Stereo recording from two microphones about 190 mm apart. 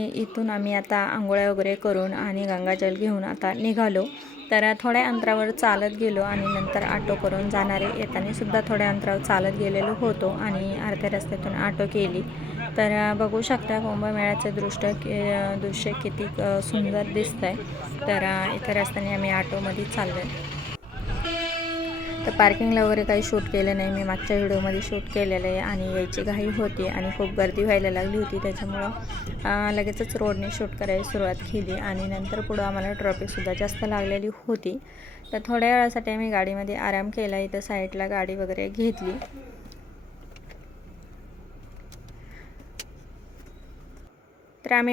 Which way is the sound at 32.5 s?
5° left (ahead or behind).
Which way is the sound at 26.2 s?
15° left (ahead or behind).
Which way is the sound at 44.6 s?
5° left (ahead or behind).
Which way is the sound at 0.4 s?
15° left (ahead or behind).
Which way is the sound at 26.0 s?
5° right (ahead or behind).